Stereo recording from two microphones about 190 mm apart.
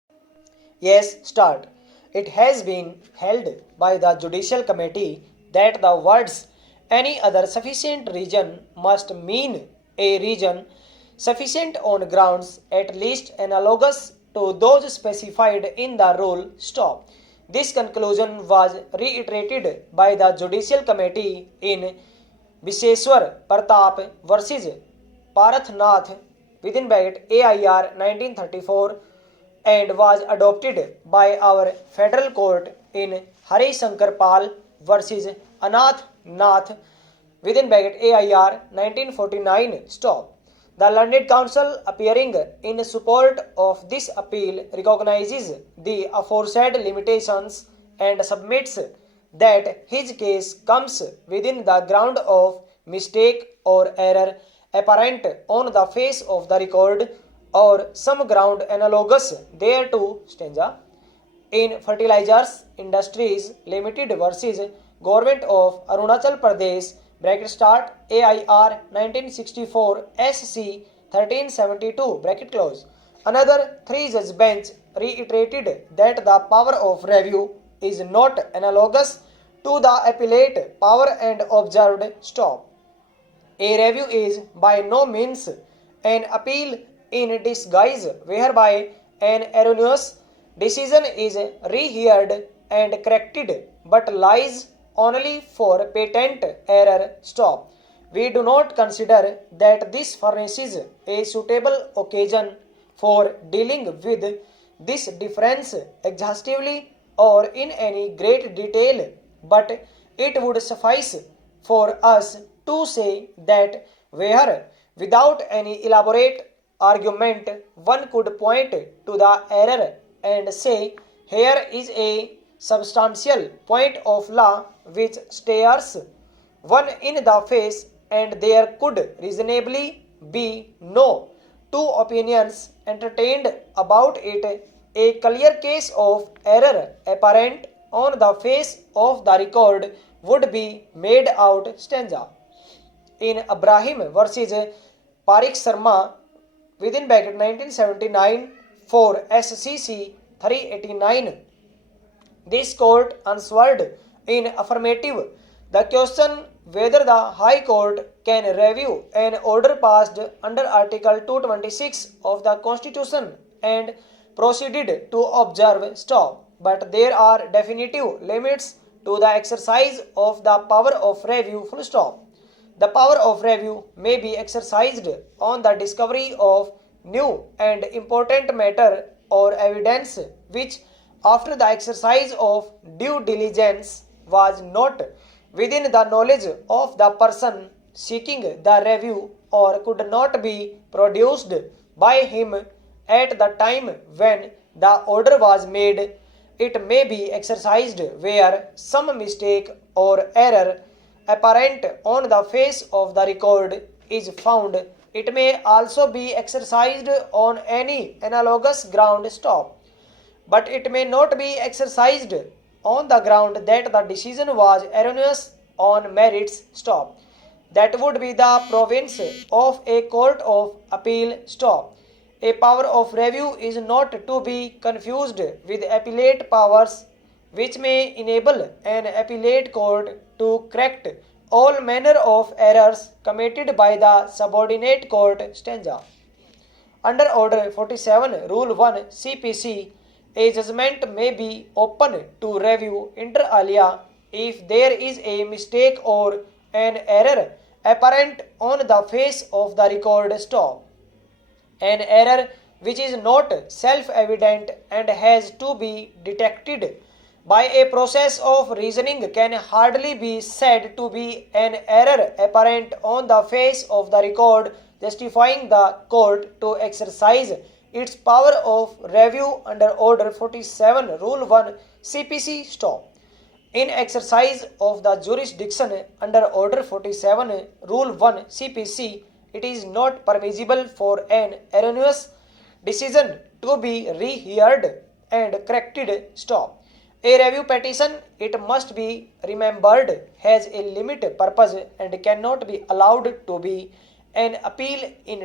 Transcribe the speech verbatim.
Yes, start. It has been held by the Judicial Committee that the words any other sufficient reason must mean a reason sufficient on grounds at least analogous to those specified in the rule. Stop. This conclusion was reiterated by the Judicial Committee in Visheshwar Pratap versus Parathnath within bracket A I R nineteen thirty-four and was adopted by our federal court in Hari Shankar Pal versus Anath Nath within bracket A I R nineteen forty-nine. Stop. The learned counsel appearing in support of this appeal recognizes the aforesaid limitations and submits that his case comes within the ground of mistake or error apparent on the face of the record or some ground analogous thereto. Stanza. In Fertilizers Industries Limited versus Government of Arunachal Pradesh bracket start A I R nineteen sixty-four S C thirteen seventy-two bracket close. Another three-judge bench reiterated that the power of review is not analogous to the appellate power and observed. Stop. A review is by no means an appeal in disguise whereby an erroneous decision is reheard and corrected but lies only for patent error. Stop. We do not consider that this furnishes a suitable occasion for dealing with this difference exhaustively or in any great detail, but it would suffice for us to say that where, without any elaborate argument, one could point to the error and say, here is a substantial point of law which stares one in the face, and there could reasonably be no two opinions entertained about it, a clear case of error apparent on the face of the record would be made out. Stanza. In Ibrahim versus Parikh Sharma within bracket nineteen seventy-nine for S C C three eighty-nine, this court answered in affirmative the question whether the High Court can review an order passed under Article two twenty-six of the Constitution and proceeded to observe. Stop. But there are definitive limits to the exercise of the power of review. Full stop. The power of review may be exercised on the discovery of new and important matter or evidence which, after the exercise of due diligence, was not within the knowledge of the person seeking the review or could not be produced by him at the time when the order was made. It may be exercised where some mistake or error apparent on the face of the record is found. It may also be exercised on any analogous ground. Stop. But it may not be exercised on the ground that the decision was erroneous on merits. Stop. That would be the province of a court of appeal. Stop. A power of review is not to be confused with appellate powers, which may enable an appellate court to correct all manner of errors committed by the subordinate court. Stanza. Under Order forty-seven, Rule one C P C, a judgment may be open to review inter alia if there is a mistake or an error apparent on the face of the record. Stop. An error which is not self-evident and has to be detected by a process of reasoning can hardly be said to be an error apparent on the face of the record, justifying the court to exercise its power of review under Order forty-seven, Rule one C P C. Stop. In exercise of the jurisdiction under Order forty-seven, Rule one C P C, it is not permissible for an erroneous decision to be reheard and corrected. Stop. A review petition, it must be remembered, has a limited purpose and cannot be allowed to be an appeal in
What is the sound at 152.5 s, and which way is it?
Speech, 20° left (ahead or behind).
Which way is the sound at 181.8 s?
20° left (ahead or behind).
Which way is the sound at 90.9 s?
20° left (ahead or behind).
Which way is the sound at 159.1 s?
20° left (ahead or behind).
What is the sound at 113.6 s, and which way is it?
Speech, 25° left (ahead or behind).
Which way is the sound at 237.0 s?
20° left (ahead or behind).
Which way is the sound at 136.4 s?
15° left (ahead or behind).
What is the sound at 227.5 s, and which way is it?
A woman's voice, 20° left (ahead or behind).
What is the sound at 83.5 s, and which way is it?
Speech, 25° left (ahead or behind).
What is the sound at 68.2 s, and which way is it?
Speech, 25° left (ahead or behind).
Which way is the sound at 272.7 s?
20° left (ahead or behind).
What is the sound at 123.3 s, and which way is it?
Speech, 20° left (ahead or behind).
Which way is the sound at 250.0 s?
20° left (ahead or behind).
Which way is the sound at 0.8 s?
20° left (ahead or behind).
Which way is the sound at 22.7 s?
20° left (ahead or behind).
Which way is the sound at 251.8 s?
25° left (ahead or behind).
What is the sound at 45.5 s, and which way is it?
Speech, 20° left (ahead or behind).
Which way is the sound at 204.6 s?
20° left (ahead or behind).